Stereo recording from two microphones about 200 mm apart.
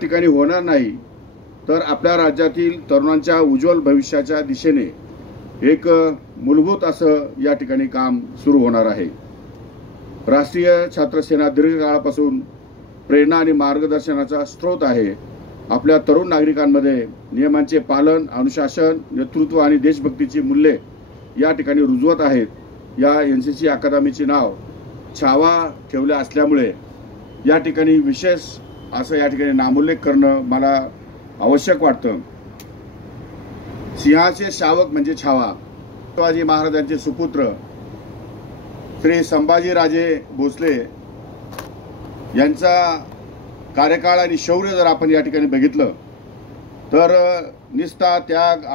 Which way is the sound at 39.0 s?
55° left (ahead or behind).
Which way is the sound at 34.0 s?
60° left (ahead or behind).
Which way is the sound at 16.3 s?
55° left (ahead or behind).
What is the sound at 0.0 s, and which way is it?
A man's voice, 55° left (ahead or behind).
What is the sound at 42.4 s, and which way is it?
A man's voice, 55° left (ahead or behind).